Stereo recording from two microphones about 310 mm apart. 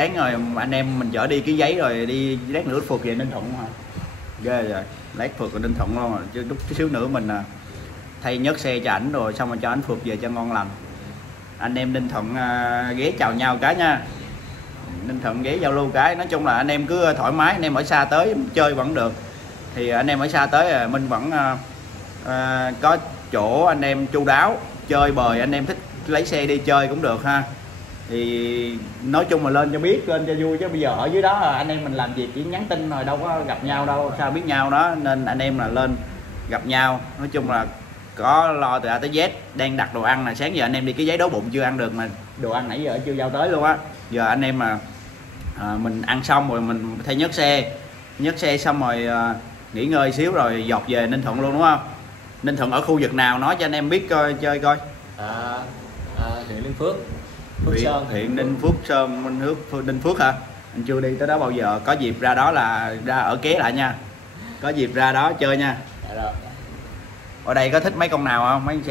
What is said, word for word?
sáng rồi anh em mình chở đi cái giấy rồi đi lát nữa phượt về Ninh Thuận hả? Ghê rồi, lát phượt về Ninh Thuận luôn rồi, chứ chút xíu nữa mình thay nhớt xe cho ảnh rồi xong rồi cho ảnh phượt về cho ngon lành. Anh em Ninh Thuận uh, ghé chào nhau cái nha. Ninh Thuận ghé giao lưu cái, nói chung là anh em cứ thoải mái, anh em ở xa tới chơi vẫn được. Thì anh em ở xa tới mình vẫn uh, uh, có chỗ anh em chu đáo chơi bời, anh em thích lấy xe đi chơi cũng được ha. Thì nói chung là lên cho biết, lên cho vui, chứ bây giờ ở dưới đó anh em mình làm việc chỉ nhắn tin rồi đâu có gặp nhau đâu, sao biết nhau đó, nên anh em là lên gặp nhau. Nói chung là có lo từ A tới Z. Đang đặt đồ ăn là sáng giờ anh em đi cái giấy đói bụng chưa ăn được, mà đồ ăn nãy giờ chưa giao tới luôn á. Giờ anh em mà à, mình ăn xong rồi mình thay nhớt xe, nhớt xe xong rồi à, nghỉ ngơi xíu rồi dọc về Ninh Thuận luôn đúng không? Ninh Thuận ở khu vực nào nói cho anh em biết coi chơi coi. À, à, huyện Ninh Phước, Phước huyện, Sơn, huyện Ninh Phước Sơn, Ninh Phước, Ninh Phước hả? Anh chưa đi tới đó bao giờ, có dịp ra đó là ra ở ké lại nha, có dịp ra đó chơi nha. Dạ rồi. Ở đây có thích mấy con nào không? Mấy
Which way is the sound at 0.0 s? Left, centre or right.
Centre.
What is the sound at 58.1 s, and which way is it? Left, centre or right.
A man's voice, centre.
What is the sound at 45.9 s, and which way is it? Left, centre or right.
A man's voice, centre.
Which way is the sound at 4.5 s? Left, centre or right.
Centre.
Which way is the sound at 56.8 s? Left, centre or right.
Centre.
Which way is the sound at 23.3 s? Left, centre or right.
Centre.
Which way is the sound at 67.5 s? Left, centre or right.
Centre.